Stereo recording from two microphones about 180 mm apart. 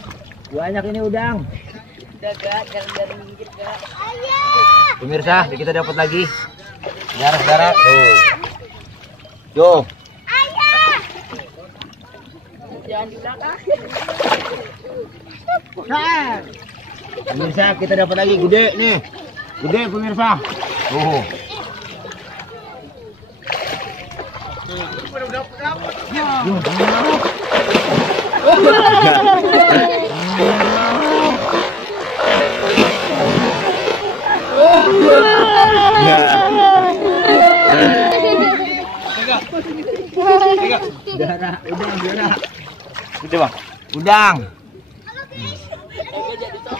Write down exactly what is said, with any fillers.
Banyak ini udang. Udah gak, jalan-jalan minggir gak. Pemirsa, kita dapat lagi. Saudara-saudara, tuh. Tuh. Jangan di belakang. Pemirsa, kita dapat lagi gede nih. Gede pemirsa. Tuh. Udara, udang, udara. Gitu bang, udang.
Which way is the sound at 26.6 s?
Centre (ahead or behind).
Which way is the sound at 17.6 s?
45° right (ahead or behind).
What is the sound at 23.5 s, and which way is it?
Boat, 55° left (ahead or behind).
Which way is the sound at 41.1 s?
45° right (ahead or behind).